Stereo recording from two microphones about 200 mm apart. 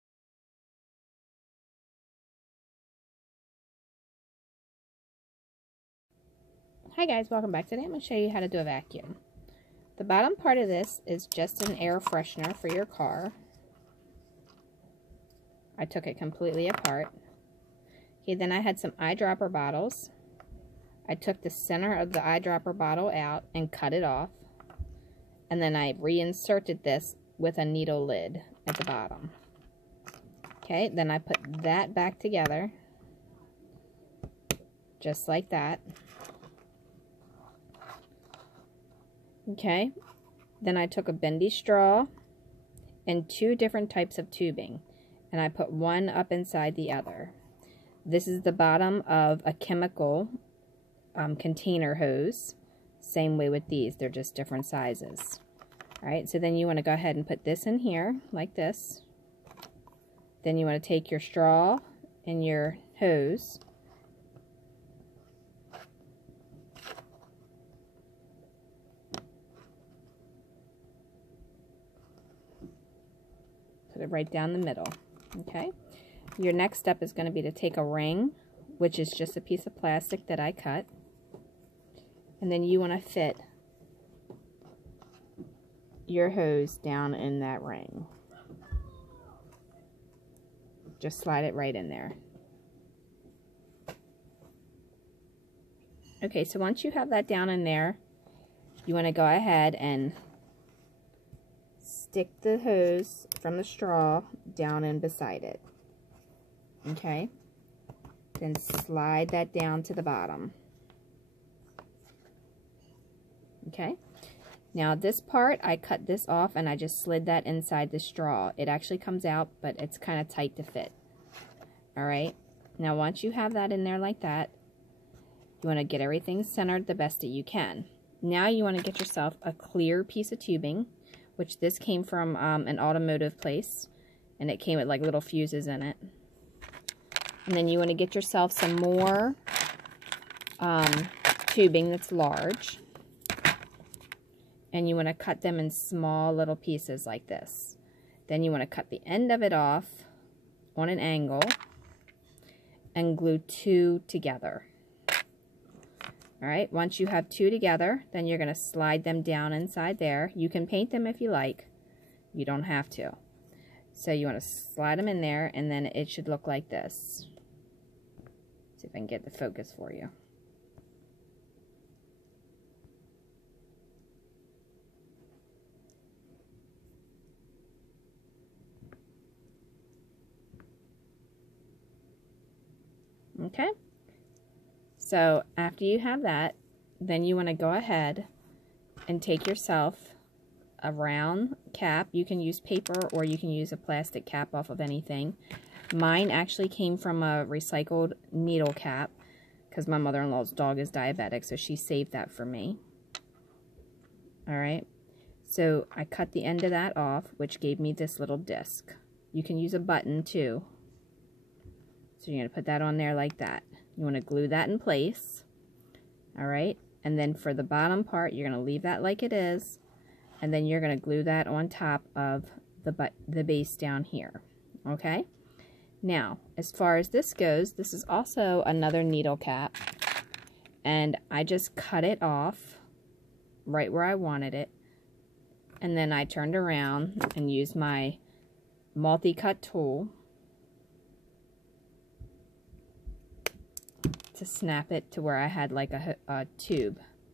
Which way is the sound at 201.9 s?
45° left (ahead or behind).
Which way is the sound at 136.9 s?
60° right (ahead or behind).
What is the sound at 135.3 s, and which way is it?
A woman's voice, 40° left (ahead or behind).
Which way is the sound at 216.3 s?
45° left (ahead or behind).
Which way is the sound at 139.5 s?
60° right (ahead or behind).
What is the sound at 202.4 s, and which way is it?
Speech, 40° left (ahead or behind).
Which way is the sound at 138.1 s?
25° left (ahead or behind).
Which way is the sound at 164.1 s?
40° left (ahead or behind).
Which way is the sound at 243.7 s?
30° left (ahead or behind).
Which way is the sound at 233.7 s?
40° left (ahead or behind).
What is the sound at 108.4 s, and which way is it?
Speech, 50° left (ahead or behind).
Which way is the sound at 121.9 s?
40° left (ahead or behind).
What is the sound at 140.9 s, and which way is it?
Crumpling, 60° right (ahead or behind).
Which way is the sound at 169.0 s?
40° left (ahead or behind).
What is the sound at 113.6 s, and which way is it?
A woman's voice, 40° left (ahead or behind).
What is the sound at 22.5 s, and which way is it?
Speech, 45° left (ahead or behind).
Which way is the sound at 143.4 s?
60° right (ahead or behind).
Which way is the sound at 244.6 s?
40° left (ahead or behind).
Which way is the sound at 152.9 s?
40° left (ahead or behind).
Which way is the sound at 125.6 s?
35° left (ahead or behind).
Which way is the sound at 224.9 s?
45° left (ahead or behind).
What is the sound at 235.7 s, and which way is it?
A woman's voice, 40° left (ahead or behind).